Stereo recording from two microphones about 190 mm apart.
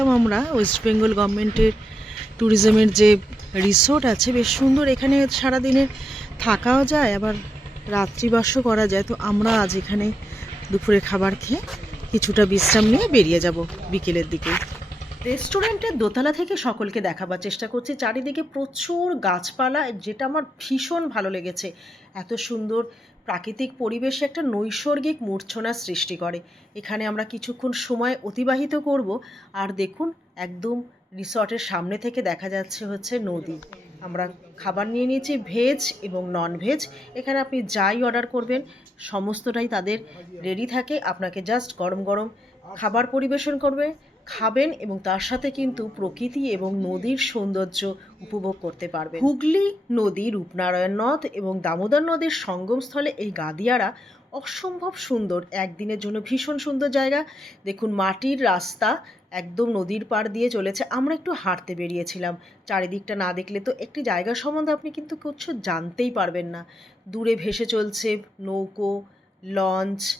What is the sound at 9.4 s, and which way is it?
Speech, centre (ahead or behind).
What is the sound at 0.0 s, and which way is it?
Speech, 10° left (ahead or behind).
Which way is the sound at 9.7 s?
15° left (ahead or behind).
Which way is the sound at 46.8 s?
Centre (ahead or behind).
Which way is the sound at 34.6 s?
5° left (ahead or behind).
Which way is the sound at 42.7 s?
5° left (ahead or behind).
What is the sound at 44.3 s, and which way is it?
Speech, centre (ahead or behind).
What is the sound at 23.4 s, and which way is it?
Speech, centre (ahead or behind).